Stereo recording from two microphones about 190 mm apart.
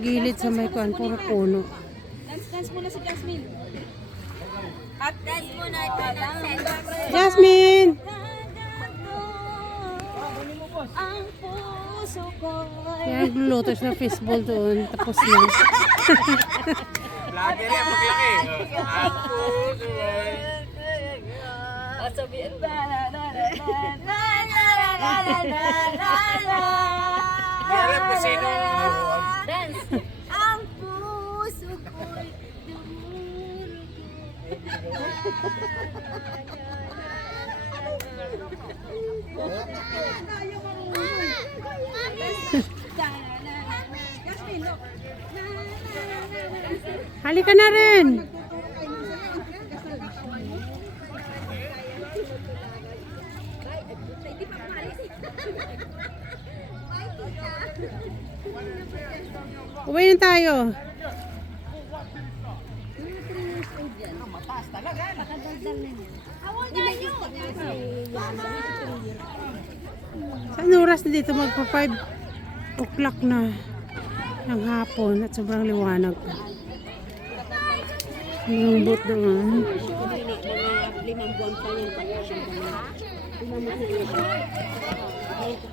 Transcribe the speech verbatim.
Gilid sa may kuan, puro puno. Dance, dance muna si Jasmine. At dance muna ito ng Jasmine! Ang puso ko. Kaya glulutos na fishball doon. Tapos na. Vlogger yan, maglaki. Ang puso ko. Sabihin ba? Alam ko sino. Dance. Ang puso ko'y halika na rin. Uwi na tayo. Mataas talaga. Pakadaldal na niya. Saan oras na dito? Magpa five o'clock na ng hapon at sobrang liwanag. Ang boat doon. Limang buwan pa yung pag-action. Limang buwan pa yung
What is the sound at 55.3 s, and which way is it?
Snicker, 55° right (ahead or behind).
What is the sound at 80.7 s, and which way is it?
Children playing, 40° left (ahead or behind).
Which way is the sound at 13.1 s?
Centre (ahead or behind).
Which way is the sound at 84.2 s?
40° right (ahead or behind).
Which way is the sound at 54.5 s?
50° right (ahead or behind).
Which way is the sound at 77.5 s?
55° right (ahead or behind).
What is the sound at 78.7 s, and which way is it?
Speech, 15° right (ahead or behind).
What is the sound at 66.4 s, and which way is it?
Speech, 30° right (ahead or behind).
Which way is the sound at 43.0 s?
40° right (ahead or behind).